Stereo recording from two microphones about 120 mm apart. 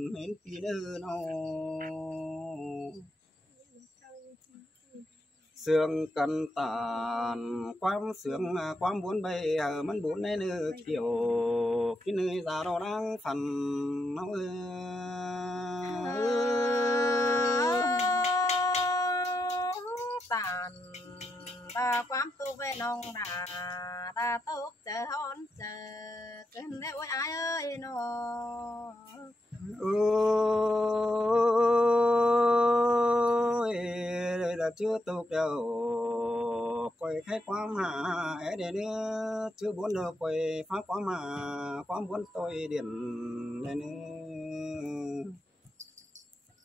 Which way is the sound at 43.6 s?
5° right (ahead or behind).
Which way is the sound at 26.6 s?
25° left (ahead or behind).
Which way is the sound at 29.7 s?
5° right (ahead or behind).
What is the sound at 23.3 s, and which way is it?
Music, 30° left (ahead or behind).